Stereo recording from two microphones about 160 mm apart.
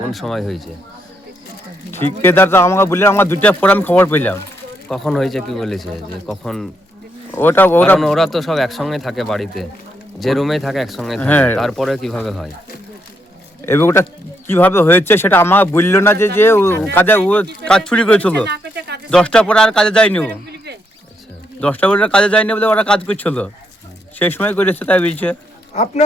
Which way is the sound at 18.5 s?
90° right.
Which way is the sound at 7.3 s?
15° left (ahead or behind).